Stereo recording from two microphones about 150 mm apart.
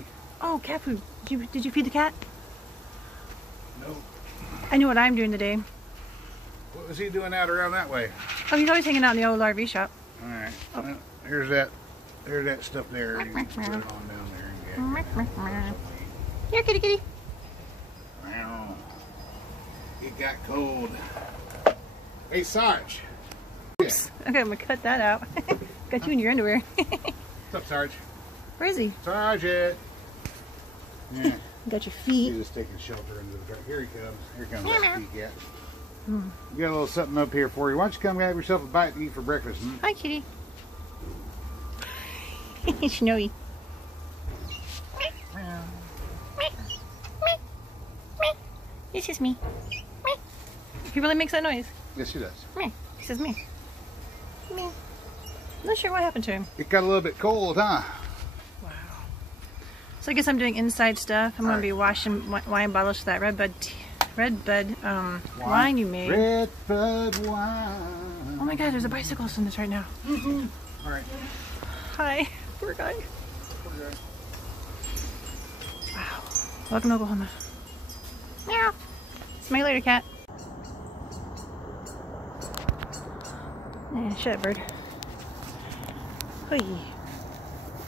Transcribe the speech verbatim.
Oh, cat food. Did you, did you feed the cat? No. I know what I'm doing today. What was he doing out around that way? Oh, he's always hanging out in the old R V shop. Alright. Oh. Well, here's that there's that stuff there. You can put it on down there and get Here, kitty kitty. Wow. It got cold. Hey, Sarge. Oops. Okay, I'm gonna cut that out. Got you in your underwear. What's up, Sarge? Where is he? Sarge it. Yeah. Got your feet. He's just taking shelter into the dark. Here he comes. Here comes yeah, that feet cat. Hmm. Got a little something up here for you. Why don't you come have yourself a bite to eat for breakfast? Hmm? Hi, kitty. Snowy. This is me. He really makes that noise. Yes, he does. Me. He says me. Me. Not sure what happened to him. It got a little bit cold, huh? Wow. So I guess I'm doing inside stuff. I'm All going right. to be washing wine bottles for that Redbud, Redbud um, wine. wine you made. Redbud wine. Oh my God, there's a bicycle in this right now. Mm-hmm. All right. Hi. Poor guy. Poor guy. Wow. Welcome to Oklahoma. Meow. See you later, cat. Yeah, shut up, bird. Hey.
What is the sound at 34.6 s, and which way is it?
Speech, 30° left (ahead or behind).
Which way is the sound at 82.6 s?
40° right (ahead or behind).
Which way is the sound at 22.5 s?
85° left.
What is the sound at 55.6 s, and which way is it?
Speech, 15° right (ahead or behind).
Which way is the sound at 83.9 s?
10° left (ahead or behind).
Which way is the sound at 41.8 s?
10° left (ahead or behind).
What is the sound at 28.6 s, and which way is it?
Speech, 20° left (ahead or behind).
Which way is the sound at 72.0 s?
Centre (ahead or behind).